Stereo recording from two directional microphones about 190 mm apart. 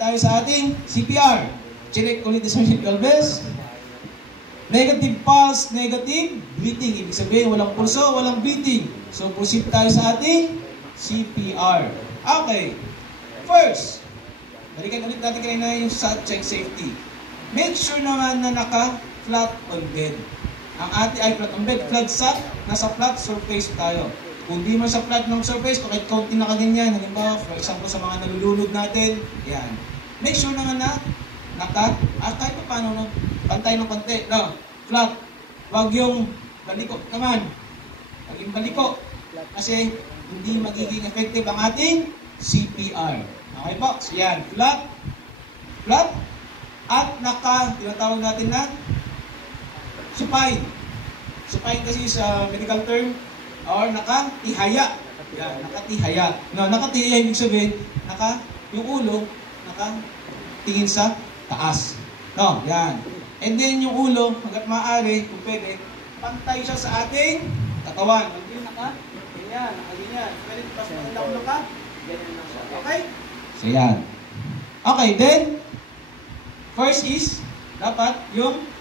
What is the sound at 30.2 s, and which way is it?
A man's voice, 15° left (ahead or behind).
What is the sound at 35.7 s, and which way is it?
A man's voice, 15° left (ahead or behind).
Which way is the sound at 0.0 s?
15° left (ahead or behind).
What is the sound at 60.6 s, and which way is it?
Speech, 15° left (ahead or behind).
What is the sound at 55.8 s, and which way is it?
A man's voice, 15° left (ahead or behind).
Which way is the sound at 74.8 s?
15° left (ahead or behind).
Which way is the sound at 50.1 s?
15° left (ahead or behind).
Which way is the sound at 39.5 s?
15° left (ahead or behind).